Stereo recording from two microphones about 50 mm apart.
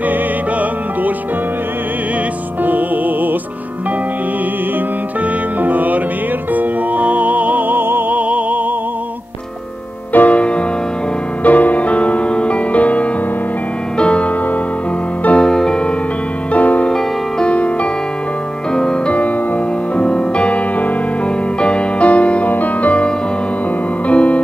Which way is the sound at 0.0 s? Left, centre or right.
Right.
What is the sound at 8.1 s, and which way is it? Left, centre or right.
Music, right.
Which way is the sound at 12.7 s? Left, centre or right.
Left.